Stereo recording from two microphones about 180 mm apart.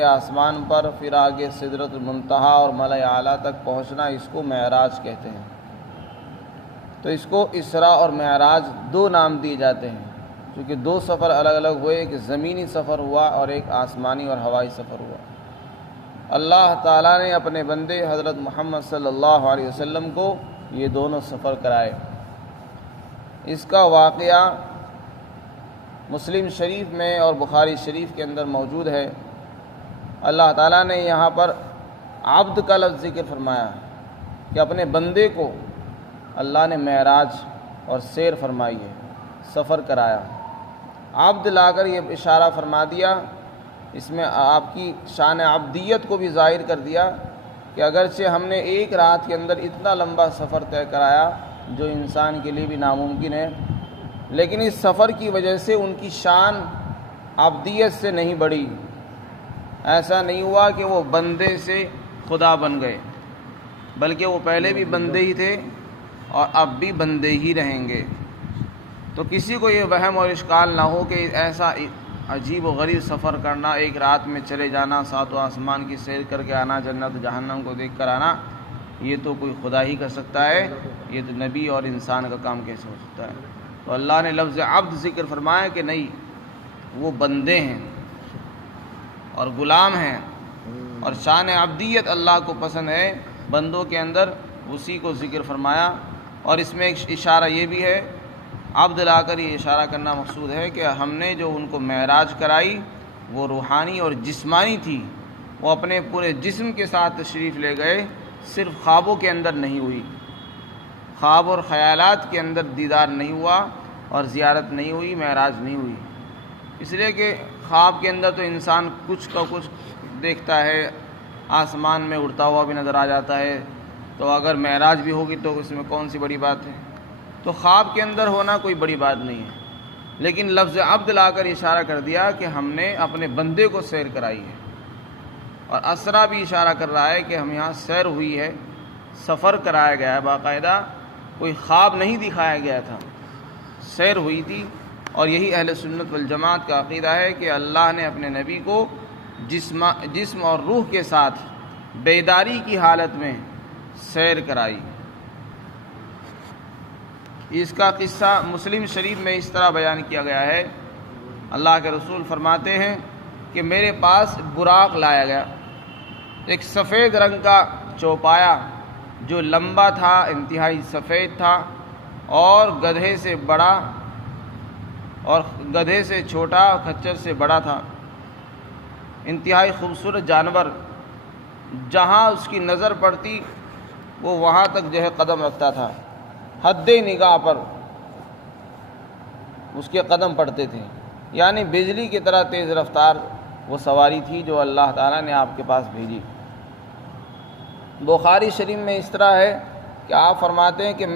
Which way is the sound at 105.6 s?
35° left (ahead or behind).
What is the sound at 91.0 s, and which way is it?
A man's voice, 40° left (ahead or behind).